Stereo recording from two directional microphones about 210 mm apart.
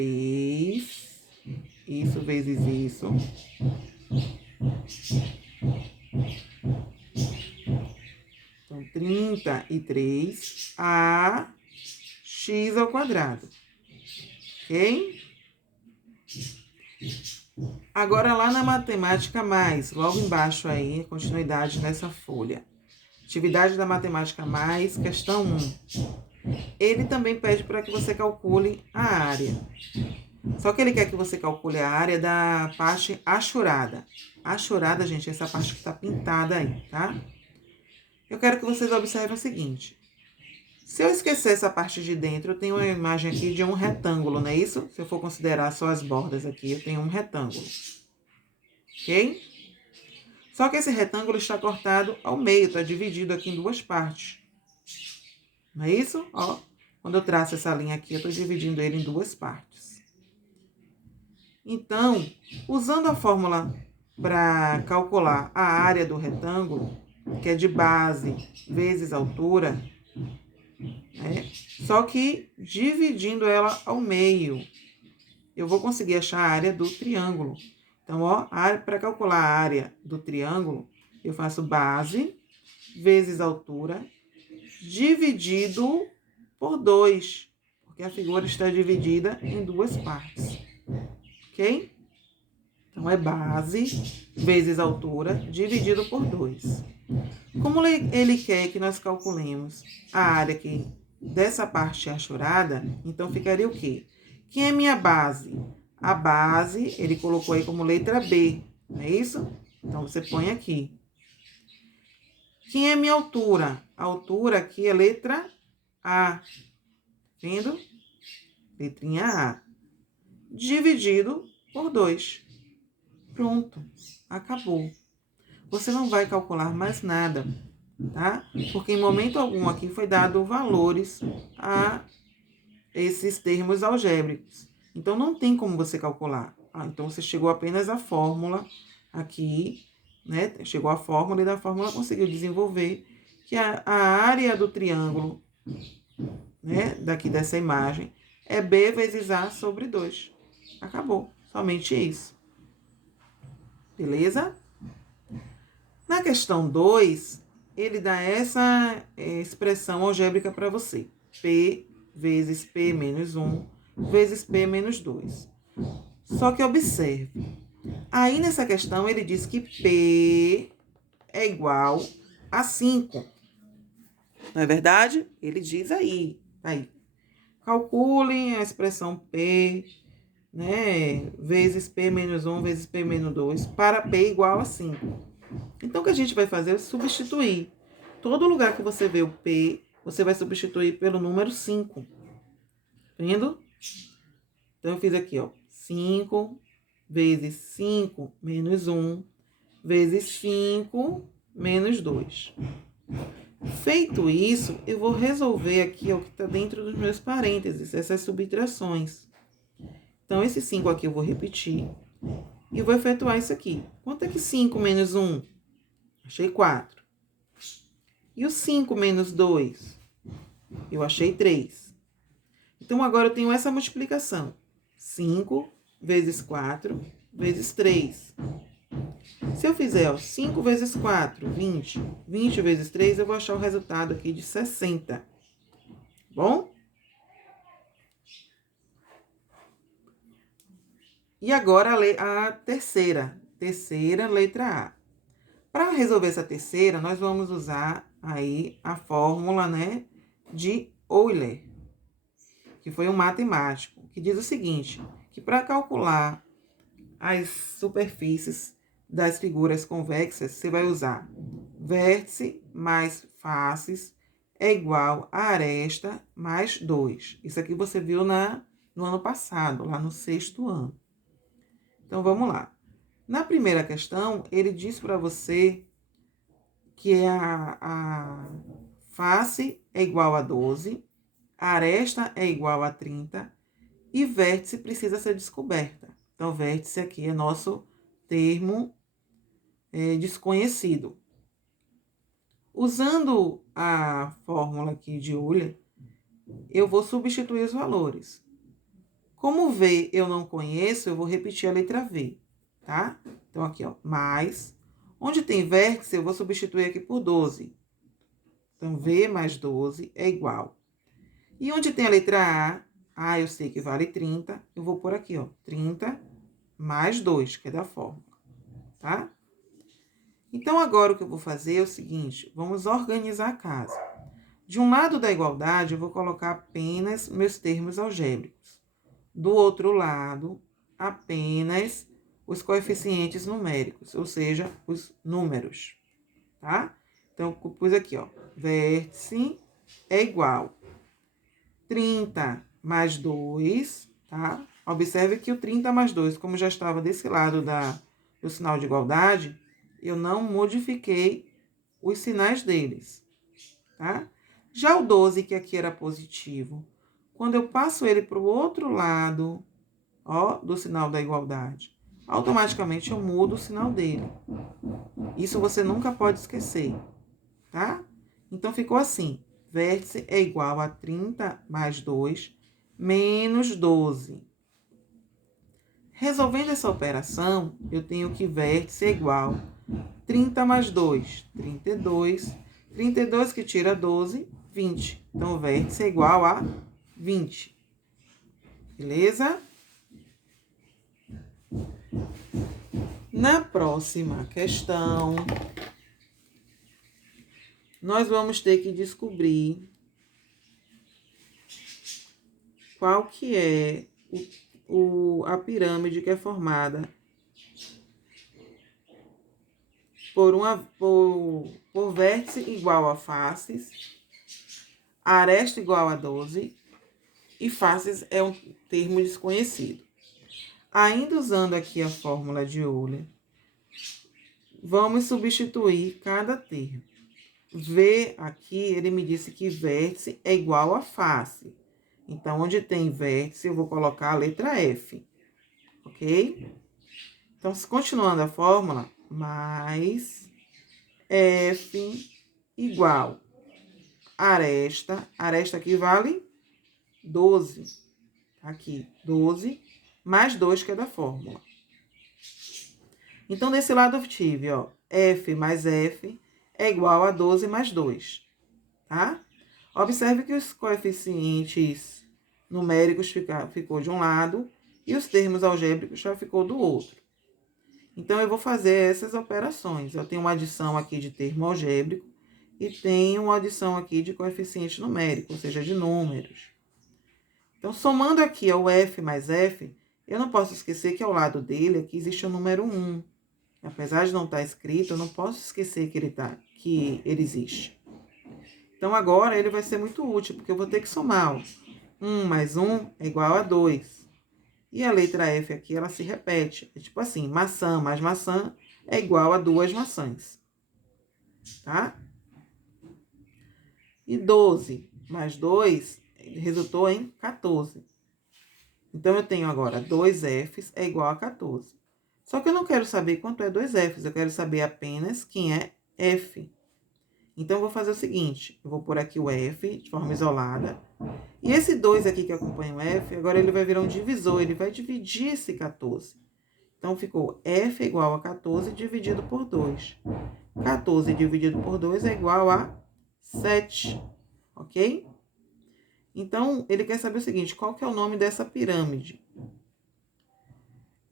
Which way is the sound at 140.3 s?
10° right (ahead or behind).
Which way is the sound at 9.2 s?
15° right (ahead or behind).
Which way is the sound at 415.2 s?
20° right (ahead or behind).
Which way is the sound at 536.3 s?
20° right (ahead or behind).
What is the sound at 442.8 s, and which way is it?
Speech, 15° right (ahead or behind).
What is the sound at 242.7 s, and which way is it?
A woman's voice, 15° right (ahead or behind).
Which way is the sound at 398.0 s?
20° right (ahead or behind).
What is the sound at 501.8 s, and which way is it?
Speech, 20° right (ahead or behind).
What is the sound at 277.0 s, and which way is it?
Speech, 15° right (ahead or behind).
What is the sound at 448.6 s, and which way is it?
Speech, 20° right (ahead or behind).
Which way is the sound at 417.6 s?
25° right (ahead or behind).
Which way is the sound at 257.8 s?
5° right (ahead or behind).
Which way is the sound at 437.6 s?
20° right (ahead or behind).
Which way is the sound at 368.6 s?
15° right (ahead or behind).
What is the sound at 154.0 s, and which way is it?
Speech, 15° right (ahead or behind).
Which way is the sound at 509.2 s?
20° right (ahead or behind).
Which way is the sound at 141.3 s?
10° right (ahead or behind).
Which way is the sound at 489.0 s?
15° right (ahead or behind).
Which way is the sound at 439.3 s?
20° right (ahead or behind).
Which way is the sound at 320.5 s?
15° right (ahead or behind).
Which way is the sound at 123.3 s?
10° right (ahead or behind).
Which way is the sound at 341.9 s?
15° right (ahead or behind).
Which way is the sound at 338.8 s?
15° right (ahead or behind).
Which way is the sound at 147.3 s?
15° right (ahead or behind).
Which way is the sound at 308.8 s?
15° right (ahead or behind).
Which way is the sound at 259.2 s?
15° right (ahead or behind).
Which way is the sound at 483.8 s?
15° right (ahead or behind).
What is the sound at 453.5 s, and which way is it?
Speech, 20° right (ahead or behind).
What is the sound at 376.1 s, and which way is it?
A woman's voice, 15° right (ahead or behind).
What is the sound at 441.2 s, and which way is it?
Speech, 20° right (ahead or behind).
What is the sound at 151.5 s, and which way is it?
Speech, 10° right (ahead or behind).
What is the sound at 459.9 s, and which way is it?
Speech, 20° right (ahead or behind).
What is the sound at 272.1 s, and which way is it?
Speech, 10° right (ahead or behind).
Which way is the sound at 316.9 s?
15° right (ahead or behind).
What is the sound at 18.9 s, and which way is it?
Speech, 10° right (ahead or behind).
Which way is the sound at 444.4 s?
20° right (ahead or behind).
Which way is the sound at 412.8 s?
25° right (ahead or behind).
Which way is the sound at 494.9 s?
20° right (ahead or behind).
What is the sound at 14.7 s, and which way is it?
Speech, 15° right (ahead or behind).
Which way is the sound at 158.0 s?
15° right (ahead or behind).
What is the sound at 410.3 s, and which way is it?
Speech, 20° right (ahead or behind).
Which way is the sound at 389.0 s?
15° right (ahead or behind).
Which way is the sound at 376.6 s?
15° right (ahead or behind).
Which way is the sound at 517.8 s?
20° right (ahead or behind).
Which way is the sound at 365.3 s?
15° right (ahead or behind).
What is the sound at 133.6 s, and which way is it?
Speech, 10° right (ahead or behind).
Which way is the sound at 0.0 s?
15° right (ahead or behind).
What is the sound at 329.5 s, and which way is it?
Speech, 10° right (ahead or behind).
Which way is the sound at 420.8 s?
15° right (ahead or behind).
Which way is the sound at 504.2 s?
20° right (ahead or behind).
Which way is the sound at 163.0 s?
10° right (ahead or behind).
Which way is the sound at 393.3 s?
30° right (ahead or behind).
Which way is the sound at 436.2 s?
20° right (ahead or behind).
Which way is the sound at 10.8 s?
15° right (ahead or behind).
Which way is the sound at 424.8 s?
15° right (ahead or behind).